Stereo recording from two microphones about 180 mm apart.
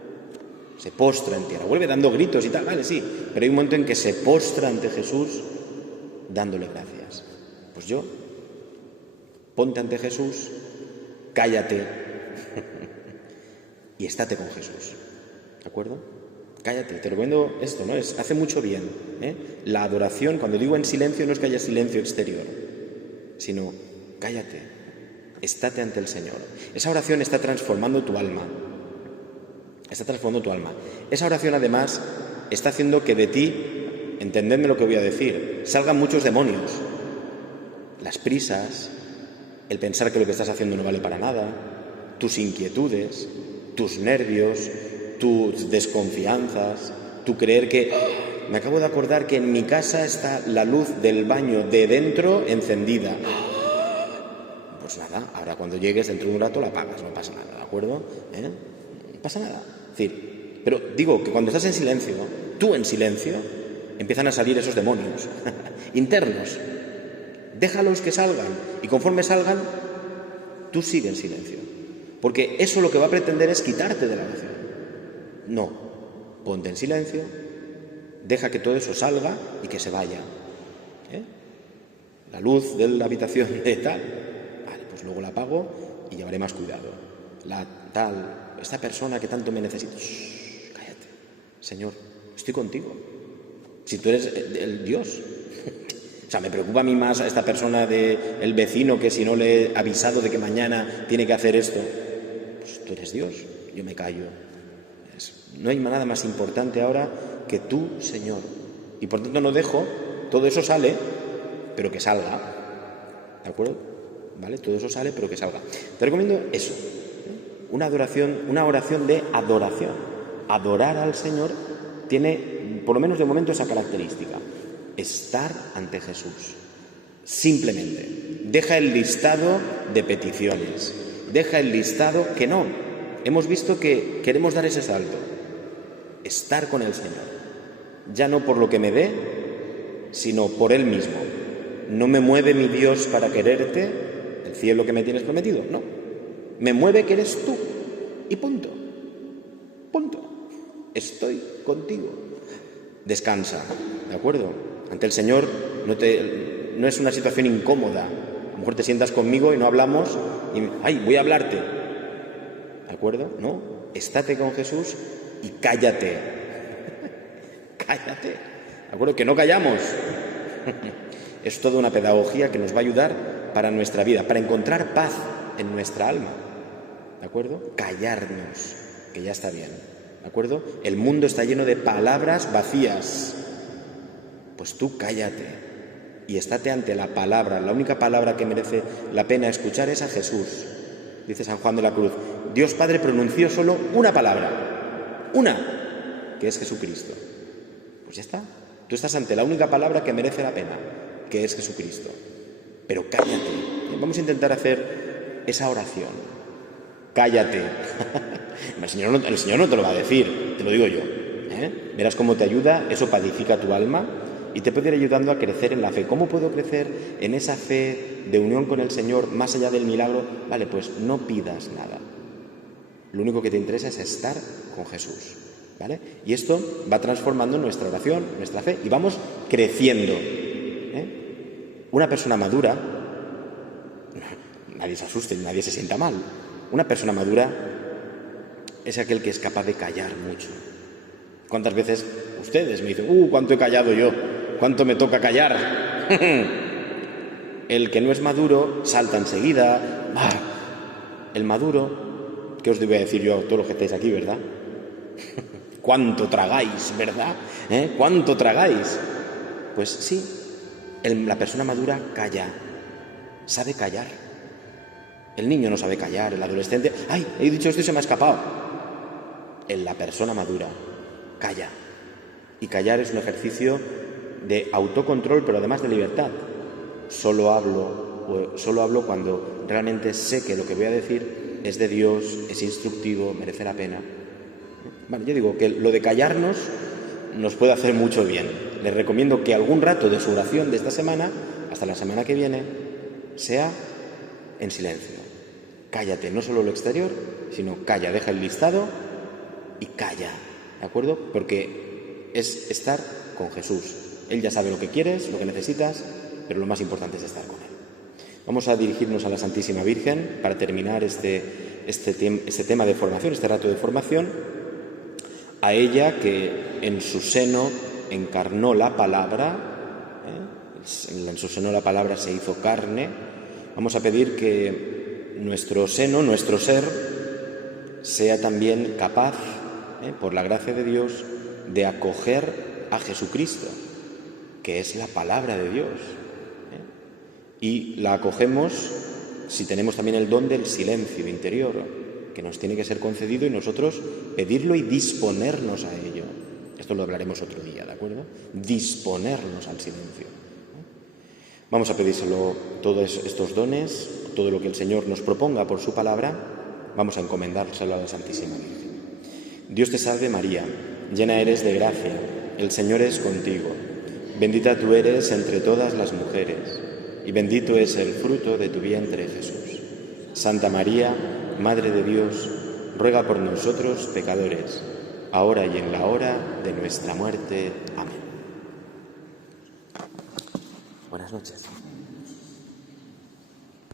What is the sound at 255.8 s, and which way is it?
A man's voice, 50° right (ahead or behind).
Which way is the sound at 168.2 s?
60° right (ahead or behind).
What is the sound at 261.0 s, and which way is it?
A man's voice, 55° right (ahead or behind).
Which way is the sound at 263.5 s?
55° right (ahead or behind).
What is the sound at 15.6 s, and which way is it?
A man's voice, 55° right (ahead or behind).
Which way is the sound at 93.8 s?
55° right (ahead or behind).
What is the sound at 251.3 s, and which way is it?
A man's voice, 50° right (ahead or behind).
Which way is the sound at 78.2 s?
60° right (ahead or behind).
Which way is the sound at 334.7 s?
50° right (ahead or behind).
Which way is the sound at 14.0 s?
55° right (ahead or behind).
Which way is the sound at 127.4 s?
55° right (ahead or behind).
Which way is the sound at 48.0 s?
55° right (ahead or behind).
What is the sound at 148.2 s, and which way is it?
A man's voice, 55° right (ahead or behind).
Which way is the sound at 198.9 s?
55° right (ahead or behind).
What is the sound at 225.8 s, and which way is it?
A man's voice, 50° right (ahead or behind).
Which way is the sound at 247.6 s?
50° right (ahead or behind).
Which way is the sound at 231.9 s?
50° right (ahead or behind).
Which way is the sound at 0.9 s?
55° right (ahead or behind).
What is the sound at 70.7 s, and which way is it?
A man's voice, 55° right (ahead or behind).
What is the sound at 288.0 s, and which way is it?
A man's voice, 45° right (ahead or behind).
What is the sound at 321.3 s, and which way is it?
Speech, 50° right (ahead or behind).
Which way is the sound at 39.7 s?
60° right (ahead or behind).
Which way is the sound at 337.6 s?
50° right (ahead or behind).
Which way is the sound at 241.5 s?
50° right (ahead or behind).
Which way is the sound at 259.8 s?
50° right (ahead or behind).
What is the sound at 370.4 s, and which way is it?
A man's voice, 55° right (ahead or behind).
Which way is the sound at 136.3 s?
55° right (ahead or behind).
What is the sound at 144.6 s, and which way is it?
A man's voice, 60° right (ahead or behind).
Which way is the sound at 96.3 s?
60° right (ahead or behind).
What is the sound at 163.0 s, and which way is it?
A man's voice, 60° right (ahead or behind).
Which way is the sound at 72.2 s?
60° right (ahead or behind).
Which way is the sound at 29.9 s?
55° right (ahead or behind).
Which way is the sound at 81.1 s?
60° right (ahead or behind).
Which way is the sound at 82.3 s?
60° right (ahead or behind).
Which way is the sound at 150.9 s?
55° right (ahead or behind).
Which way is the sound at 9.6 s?
55° right (ahead or behind).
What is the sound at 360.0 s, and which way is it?
A man's voice, 50° right (ahead or behind).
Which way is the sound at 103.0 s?
55° right (ahead or behind).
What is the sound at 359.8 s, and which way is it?
A man's voice, 50° right (ahead or behind).